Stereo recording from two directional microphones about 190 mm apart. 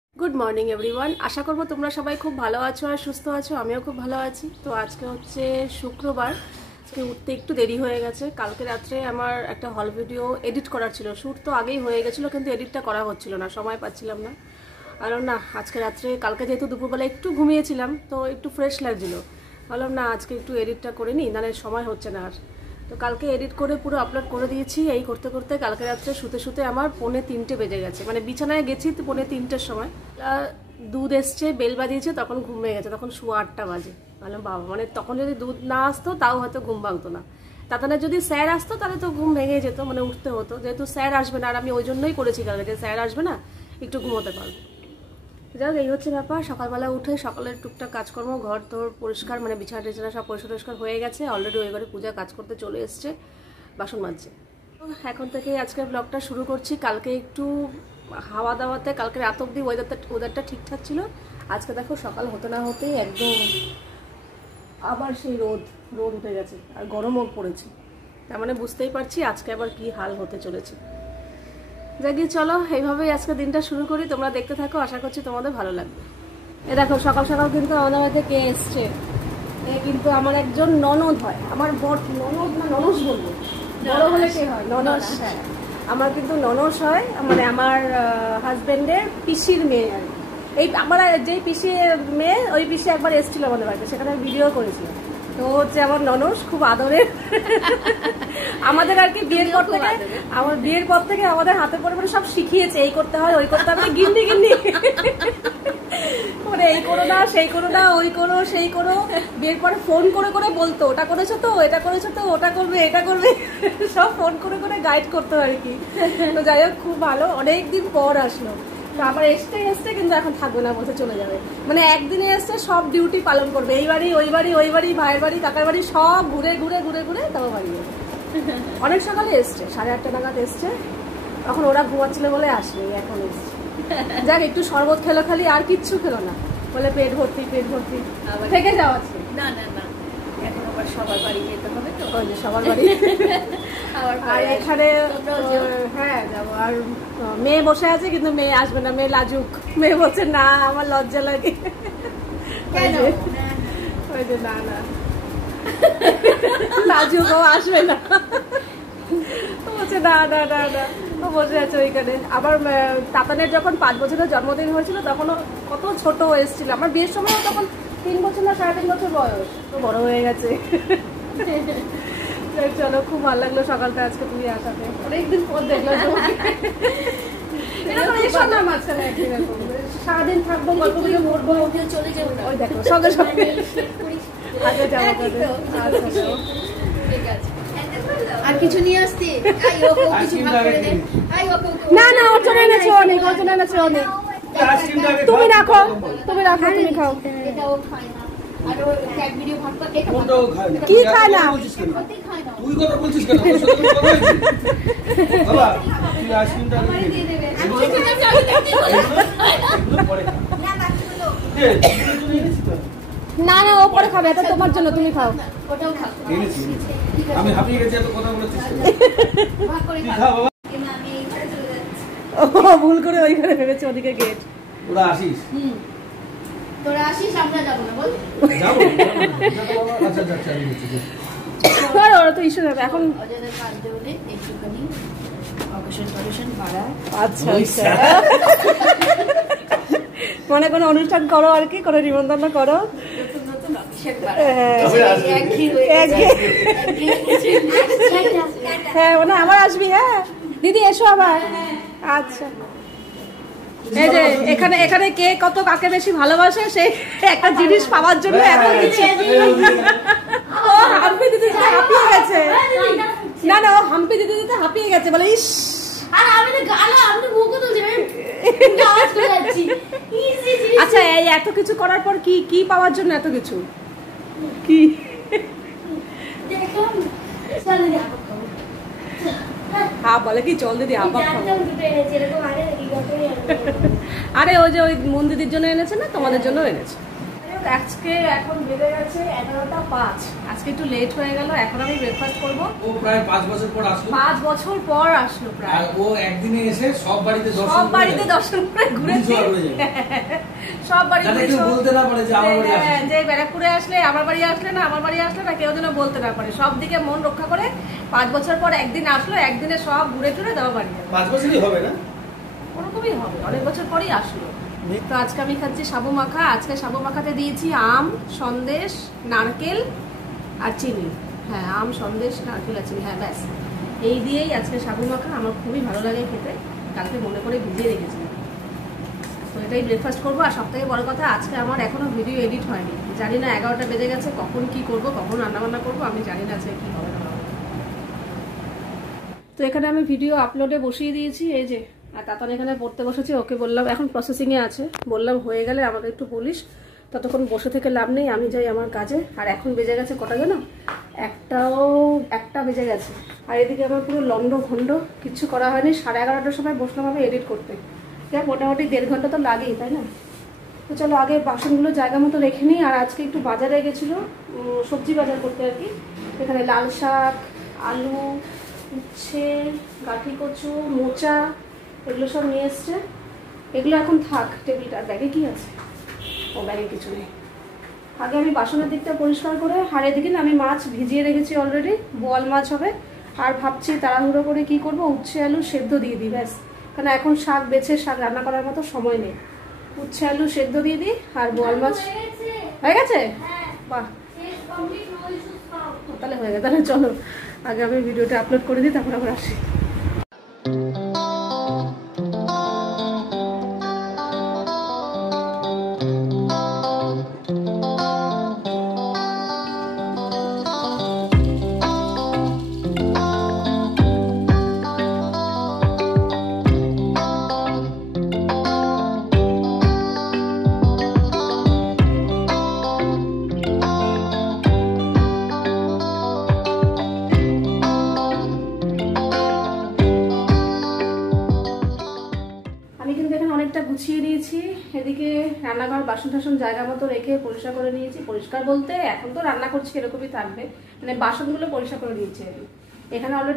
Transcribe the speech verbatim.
Good morning everyone, आशा करब तुम्हारा सबाई खूब भालो आछो और सुस्थ आछो। आमिও खूब भालो आछि। तो आज के होच्छे शुक्रवार, आजके उठते एकटू देरी हो गेछे। कालके रात्रे आमार एकटा हल भिडियो एडिट करार छिलो। शूट तो आगेई हो गेछिलो किन्तु एडिटटा करा हच्छिलो ना, समय पाচ্ছিলাম ना। আর না আজকে রাত্রে কালকে যেহেতু দুপুরবেলা একটু ঘুমিয়েছিলাম তো একটু ফ্রেশ লাগছিল, বললাম না আজকে একটু এডিটটা করে নিই, না সময় হচ্ছে না আর। তো কালকে এডিট করে পুরো আপলোড করে দিয়েছি। এই করতে করতে কালকে রাত্রে শুতে শুতে আমার পৌনে তিনটে বেজে গেছে, মানে বিছানায় গেছি তো পৌনে তিনটের সময়। দুধ এসছে, বেল বাজিয়েছে, তখন ঘুম হয়ে গেছে, তখন শোয়া আটটা বাজে। বললাম বাবা, মানে তখন যদি দুধ না আসতো তাও হয়তো ঘুম ভাঙতো না, তাতে যদি স্যার আসতো তাহলে তো ঘুম ভেঙে যেত, মানে উঠতে হতো। যেহেতু স্যার আসবে না, আর আমি ওই জন্যই করেছি কালকে যে স্যার আসবে না, একটু ঘুমোতে পারবো। যাক, এই হচ্ছে ব্যাপার। সকালবেলা উঠে সকালের টুকটাক কাজকর্ম, ঘর তোর পরিষ্কার, মানে বিছানা টিছানা সব পরিষ্কার পরিষ্কার হয়ে গেছে। অলরেডি ওই ঘরে পূজা কাজ করতে চলে এসছে, বাসন মাজছে। তো এখন থেকে আজকের ব্লগটা শুরু করছি। কালকে একটু হাওয়া দাওয়াতে কালকে রাত অবধি ওয়েদারটা ওয়েদারটা ঠিকঠাক ছিল। আজকে দেখো সকাল হতে না হতেই একদম আবার সেই রোদ রোদ উঠে গেছে আর গরমও পড়েছে। তার মানে বুঝতেই পারছি আজকে আবার কি হাল হতে চলেছে। যাকি, চলো এইভাবেই আজকে দিনটা শুরু করি। তোমরা দেখতে থাকো, আশা করছি তোমাদের ভালো লাগবে। এ দেখো সকাল সকাল কিন্তু আমাদের বাড়িতে কে এসছে। এ কিন্তু আমার একজন ননদ হয়, আমার বড় ননদ না ননস বলবো, বড় হলে কে হয়? ননস। হ্যাঁ, আমার কিন্তু ননস হয়, মানে আমার হাজবেন্ডের পিসির মেয়ে। আর এই আমার যেই পিসি মেয়ে, ওই পিসি একবার এসেছিল আমাদের বাড়িতে, সেখানে আমি ভিডিও করেছিলাম। তো হচ্ছে আমার ননস, খুব আদরের। আমাদের আর কি বিয়ের পর থেকে আমার বিয়ের পর থেকে আমাদের হাতে পরে পরে সব শিখিয়েছে, এই করতে হয় ওই করতে হবে, গিন্নি গিন্নি মানে এই করো না সেই করো না, ওই করো সেই করো। বিয়ের পরে ফোন করে করে বলতো, ওটা করেছো তো, এটা করেছো তো, ওটা করবে এটা করবে, সব ফোন করে করে গাইড করতো আর কি। তো যাই হোক, খুব ভালো, অনেকদিন পর আসলো। তো আবার এসতে এসতে কিন্তু এখন থাকবে না, বসে চলে যাবে। মানে একদিনে এসছে সব ডিউটি পালন করবে, এই বাড়ি ওই বাড়ি ওই বাড়ি ভাইয়ের বাড়ি কাকার বাড়ি সব ঘুরে ঘুরে ঘুরে ঘুরে তারপর বাড়ি যাবে। অনেক সকালে এসছে, সাড়ে আটটা নাগাদ এসছে, তখন ওরা ঘুমাচ্ছিল বলে আসেনি, এখন এসছে। যাক, একটু শরবত খেলো খালি, আর কিচ্ছু খেলো না, বলে পেট ভর্তি পেট ভর্তি। থেকে যাওয়া আছে না না না, এখন আবার সবার বাড়ি যেতে হবে তো, ওই যে সবার বাড়ি। আর এখানে হ্যাঁ যাবো। আর মেয়ে বসে আছে, কিন্তু মেয়ে আসবে না, মেয়ে লাজুক। মেয়ে বলছে না আমার লজ্জা লাগে, ওই যে না না লাজুক, ও আসবে না, বলছে না না না না, ও বসে আছে ওইখানে। আবার তাতানের যখন পাঁচ বছরের জন্মদিন হয়েছিল তখনও কত ছোট এসেছিল। আমার বিয়ের সময় তখন তিন বছর না সাড়ে তিন বছর বয়স, তো বড় হয়ে গেছে। চলো, খুব ভালো লাগলো সকালটা আজকে তুমি আসাতে, অনেকদিন পর দেখলাম। সারাদিন থাকবো, গল্প করে মরবো, চলে যাবো, ওই দেখো সঙ্গে সঙ্গে আগে যাবো। ঠিক আছে, আর কিছু নিয়ে আসতে না না, ওর জন্য এনেছে অনেক, ওর জন্য এনেছে অনেক। তুমি রাখো, তুমি রাখো, তুমি খাও। কি খায় না? তুই কথা বলছিস কেন? বাবা তুই আইসক্রিমটা দিয়ে দে। না না, ও পরে খাবে, এটা তোমার জন্য, তুমি খাও। ওটাও খাও। আমি হাঁপিয়ে গেছি এত কথা বলছিস। ভাগ করে খাও বাবা। আমি এইখানে চলে যাচ্ছি। ও ভুল করে ওইখানে ভেবেছে ওদিকে গেট। ওরা আসিস। হুম। তোরা আসিস আমরা যাব না বল যাব আচ্ছা আচ্ছা চালিয়ে নিচ্ছি আর ওরা তো ইস্যু হবে এখন ওদের কাজ দেবলে একটুখানি অকেশন পজিশন বাড়া আচ্ছা আচ্ছা মনে কোনো অনুষ্ঠান করো আর কি করে নিমন্ত্রণ করো নতুন নতুন অকেশন বাড়া হ্যাঁ মানে আমার আসবি হ্যাঁ দিদি এসো আবার আচ্ছা এই যে এখানে এখানে কে কত কাকে বেশি ভালোবাসে সেই একটা জিনিস পাওয়ার জন্য এত কিছু ও হাম্পি দিদি হাঁপিয়ে গেছে না না ও হাম্পি দিদি দিতে হাঁপিয়ে গেছে বলে ইস আর আমি তো গালা আমি তো মুখও তুলছি আমি আওয়াজ করে যাচ্ছি ইজি জিনিস আচ্ছা এই এত কিছু করার পর কি কি পাওয়ার জন্য এত কিছু কি দেখো চল দিদি আপা হ্যাঁ বলে কি চল দিদি আপা এরকম আরে আরে ওই যে ওই মন্দিরের জন্য এনেছে না তোমাদের জন্য এনেছে আজকে এখন বেজে গেছে এগারোটা পাঁচ আজকে একটু লেট হয়ে গেল এখন আমি ব্রেকফাস্ট করব ও প্রায় পাঁচ বছর পর আসলো পাঁচ বছর পর আসলো প্রায় আর ও একদিনে এসে সব বাড়িতে দর্শন সব বাড়িতে দর্শন করে ঘুরেছে সব বাড়িতে কেউ বলতে না পারে যে আমার বাড়ি আসলে যে ব্যারাকপুরে আসলে আমার বাড়ি আসলে না আমার বাড়ি আসলে না কেউ যেন বলতে না পারে সব দিকে মন রক্ষা করে পাঁচ বছর পর একদিন আসলো একদিনে সব ঘুরে টুরে দেওয়া বাড়ি পাঁচ বছরই হবে না ওরকমই হবে অনেক বছর পরই আসলো তো আজকে আমি খাচ্ছি সাবু মাখা আজকে সাবু মাখাতে দিয়েছি আম সন্দেশ নারকেল আর চিনি হ্যাঁ আম সন্দেশ নারকেল আর চিনি হ্যাঁ ব্যাস এই দিয়েই আজকে সাবু মাখা আমার খুবই ভালো লাগে খেতে কালকে মনে করে ভিজিয়ে রেখেছিলাম তো এটাই ব্রেকফাস্ট করবো আর সব থেকে বড় কথা আজকে আমার এখনো ভিডিও এডিট হয়নি জানি না এগারোটা বেজে গেছে কখন কি করব কখন রান্নাবান্না করবো আমি জানি না যে কি হবে না তো এখানে আমি ভিডিও আপলোডে বসিয়ে দিয়েছি এই যে আর তাতান এখানে পড়তে বসেছি ওকে বললাম এখন প্রসেসিংয়ে আছে বললাম হয়ে গেলে আমাকে একটু বলিস ততক্ষণ বসে থেকে লাভ নেই আমি যাই আমার কাজে আর এখন বেজে গেছে কটা জানো একটাও একটা বেজে গেছে আর এদিকে আমার পুরো লন্ড ভন্ড কিচ্ছু করা হয়নি সাড়ে এগারোটার সময় বসলাম আমি এডিট করতে দেখ মোটামুটি দেড় ঘন্টা তো লাগেই তাই না তো চলো আগে বাসনগুলো জায়গা মতো রেখে নিই আর আজকে একটু বাজারে গেছিলো সবজি বাজার করতে আর কি এখানে লাল শাক আলু উচ্ছে গাঠি কচু মোচা এগুলো সব নিয়ে এসছে এগুলো এখন থাক টেবিলটা ব্যাগে কি আছে ও ব্যাগে কিছু নেই আগে আমি বাসনের দিকটা পরিষ্কার করে হাড়ে দিকে না আমি মাছ ভিজিয়ে রেখেছি অলরেডি বোয়াল মাছ হবে আর ভাবছি তাড়াহুড়ো করে কি করব উচ্ছে আলু সেদ্ধ দিয়ে দিই ব্যাস কারণ এখন শাক বেছে শাক রান্না করার মতো সময় নেই উচ্ছে আলু সেদ্ধ দিয়ে দিই আর বোয়াল মাছ হয়ে গেছে বাহ তাহলে হয়ে গেছে তাহলে চলো আগে আমি ভিডিওটা আপলোড করে দিই তারপর আবার আসি গুছিয়ে নিয়েছি এদিকে রান্নাঘর বাসন টাসন জায়গা মতো রেখে পরিষ্কার করে নিয়েছি পরিষ্কার বলতে এখন তো রান্না করছি এরকমই থাকবে মানে বাসনগুলো পরিষ্কার করে নিয়েছি এখানে অলরেডি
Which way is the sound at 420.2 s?
Centre (ahead or behind).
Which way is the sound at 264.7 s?
25° right (ahead or behind).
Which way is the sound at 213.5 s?
20° right (ahead or behind).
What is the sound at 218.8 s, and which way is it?
A woman's voice, 20° right (ahead or behind).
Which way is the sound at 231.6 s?
15° left (ahead or behind).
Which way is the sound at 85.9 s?
20° left (ahead or behind).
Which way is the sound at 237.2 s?
15° right (ahead or behind).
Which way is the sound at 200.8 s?
15° right (ahead or behind).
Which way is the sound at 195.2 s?
10° right (ahead or behind).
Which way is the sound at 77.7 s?
20° left (ahead or behind).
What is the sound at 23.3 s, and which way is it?
A woman's voice, centre (ahead or behind).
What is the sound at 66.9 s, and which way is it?
A woman's voice, 10° right (ahead or behind).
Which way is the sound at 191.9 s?
15° right (ahead or behind).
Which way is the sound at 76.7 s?
10° left (ahead or behind).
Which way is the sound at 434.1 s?
Centre (ahead or behind).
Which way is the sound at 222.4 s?
20° right (ahead or behind).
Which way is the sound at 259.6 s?
5° right (ahead or behind).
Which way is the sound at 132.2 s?
15° left (ahead or behind).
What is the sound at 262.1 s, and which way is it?
Speech, 15° right (ahead or behind).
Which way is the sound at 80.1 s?
25° left (ahead or behind).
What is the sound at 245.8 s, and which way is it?
A woman's voice, 15° right (ahead or behind).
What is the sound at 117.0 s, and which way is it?
A woman's voice, 15° left (ahead or behind).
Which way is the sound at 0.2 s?
Centre (ahead or behind).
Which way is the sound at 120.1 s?
15° left (ahead or behind).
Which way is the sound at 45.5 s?
5° left (ahead or behind).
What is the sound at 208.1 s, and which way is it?
Speech, 20° right (ahead or behind).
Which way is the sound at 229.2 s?
5° right (ahead or behind).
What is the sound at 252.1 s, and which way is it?
A woman's voice, 10° right (ahead or behind).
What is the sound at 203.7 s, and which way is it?
A woman's voice, 15° right (ahead or behind).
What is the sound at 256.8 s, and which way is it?
A woman's voice, 5° left (ahead or behind).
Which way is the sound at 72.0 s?
5° right (ahead or behind).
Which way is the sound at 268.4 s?
10° right (ahead or behind).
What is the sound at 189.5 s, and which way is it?
A woman's voice, 15° right (ahead or behind).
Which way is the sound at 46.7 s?
Centre (ahead or behind).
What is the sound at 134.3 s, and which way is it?
A woman's voice, 15° left (ahead or behind).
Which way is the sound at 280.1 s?
Centre (ahead or behind).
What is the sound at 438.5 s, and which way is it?
A woman's voice, centre (ahead or behind).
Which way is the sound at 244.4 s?
10° right (ahead or behind).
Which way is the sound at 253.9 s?
5° left (ahead or behind).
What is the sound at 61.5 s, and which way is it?
Speech, 15° right (ahead or behind).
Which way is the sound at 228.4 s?
20° right (ahead or behind).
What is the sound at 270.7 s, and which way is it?
A woman's voice, 5° left (ahead or behind).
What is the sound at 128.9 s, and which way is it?
A woman's voice, 15° left (ahead or behind).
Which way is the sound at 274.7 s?
Centre (ahead or behind).